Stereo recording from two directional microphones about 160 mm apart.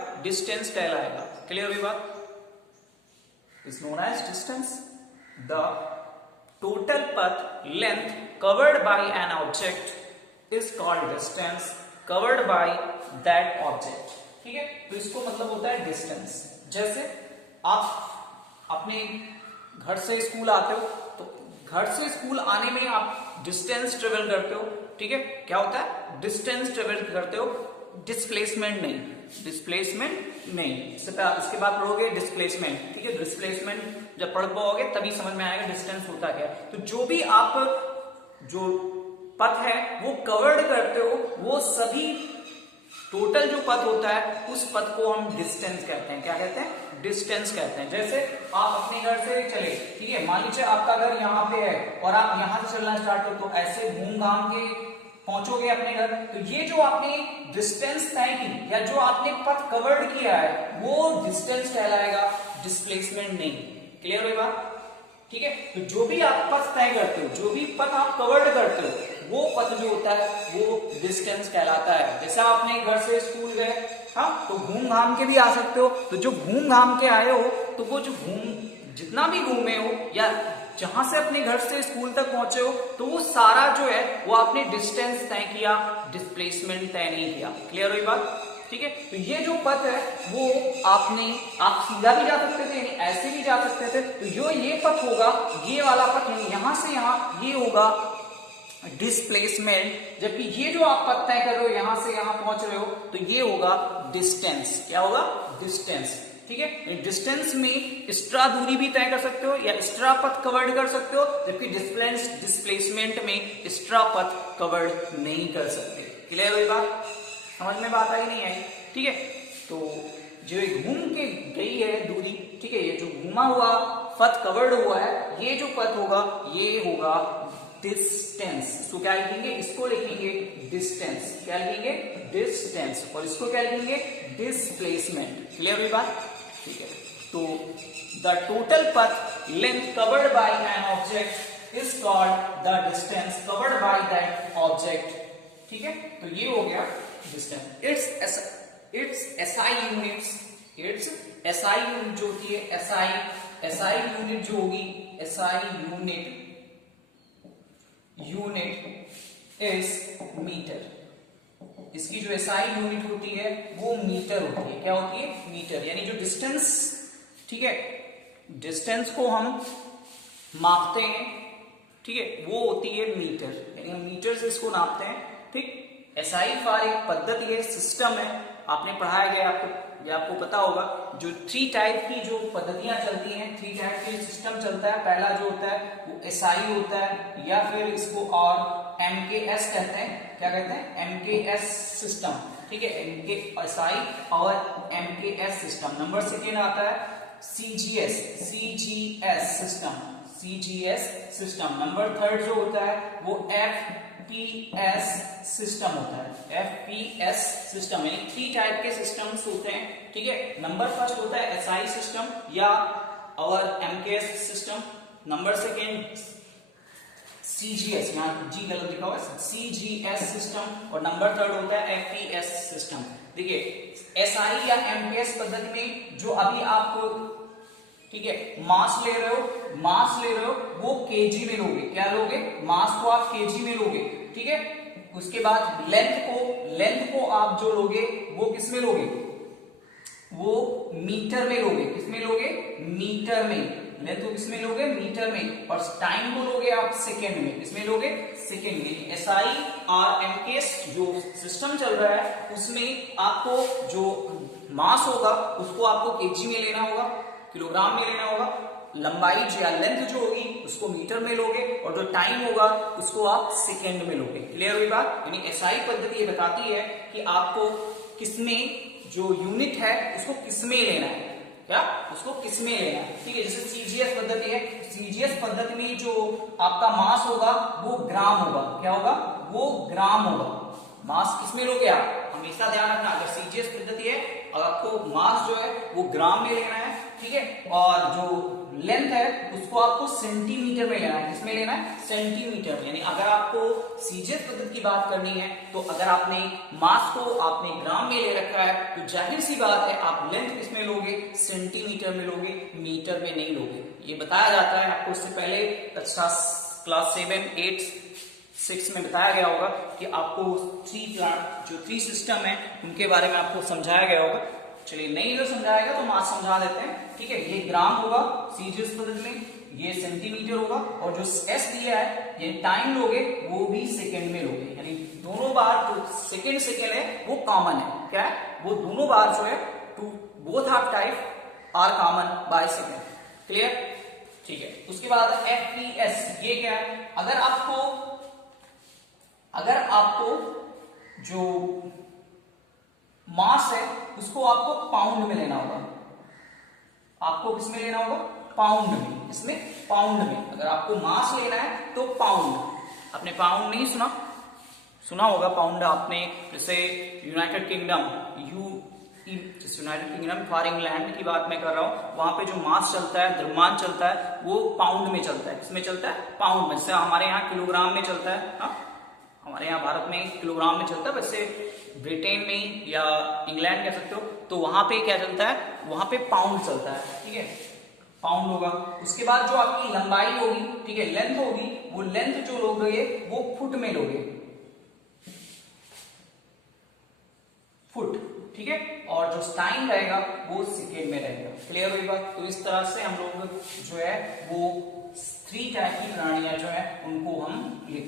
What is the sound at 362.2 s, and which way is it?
A man's voice, 10° right (ahead or behind).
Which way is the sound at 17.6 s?
30° right (ahead or behind).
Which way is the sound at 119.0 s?
5° left (ahead or behind).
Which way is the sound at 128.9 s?
20° left (ahead or behind).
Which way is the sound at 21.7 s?
25° right (ahead or behind).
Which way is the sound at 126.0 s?
25° left (ahead or behind).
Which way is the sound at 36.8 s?
10° left (ahead or behind).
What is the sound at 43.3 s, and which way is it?
A man's voice, 5° left (ahead or behind).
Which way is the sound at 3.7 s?
20° left (ahead or behind).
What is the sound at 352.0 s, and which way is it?
A man's voice, 20° right (ahead or behind).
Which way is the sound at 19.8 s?
35° right (ahead or behind).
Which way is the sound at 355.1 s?
10° left (ahead or behind).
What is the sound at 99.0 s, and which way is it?
Speech, 20° left (ahead or behind).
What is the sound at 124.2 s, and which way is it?
Speech, 25° left (ahead or behind).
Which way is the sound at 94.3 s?
Centre (ahead or behind).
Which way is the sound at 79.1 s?
5° left (ahead or behind).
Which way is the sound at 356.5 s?
10° right (ahead or behind).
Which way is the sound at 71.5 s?
45° right (ahead or behind).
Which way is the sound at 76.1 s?
10° left (ahead or behind).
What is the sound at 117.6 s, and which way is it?
Speech, 20° left (ahead or behind).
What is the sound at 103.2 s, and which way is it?
Speech, 20° left (ahead or behind).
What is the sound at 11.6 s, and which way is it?
A man's voice, 10° left (ahead or behind).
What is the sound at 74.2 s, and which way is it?
A man's voice, 20° right (ahead or behind).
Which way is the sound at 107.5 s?
20° left (ahead or behind).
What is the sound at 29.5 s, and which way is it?
A man's voice, 5° left (ahead or behind).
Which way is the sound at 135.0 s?
20° left (ahead or behind).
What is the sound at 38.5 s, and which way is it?
A man's voice, 15° left (ahead or behind).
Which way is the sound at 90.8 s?
25° left (ahead or behind).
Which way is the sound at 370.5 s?
Centre (ahead or behind).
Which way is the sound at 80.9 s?
15° left (ahead or behind).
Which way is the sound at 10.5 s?
25° left (ahead or behind).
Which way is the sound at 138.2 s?
25° left (ahead or behind).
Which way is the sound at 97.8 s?
20° left (ahead or behind).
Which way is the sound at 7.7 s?
Centre (ahead or behind).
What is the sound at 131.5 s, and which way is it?
A man's voice, 10° left (ahead or behind).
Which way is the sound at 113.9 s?
5° right (ahead or behind).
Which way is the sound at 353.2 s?
5° right (ahead or behind).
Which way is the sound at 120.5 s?
5° left (ahead or behind).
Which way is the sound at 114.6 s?
10° left (ahead or behind).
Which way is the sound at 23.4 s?
5° right (ahead or behind).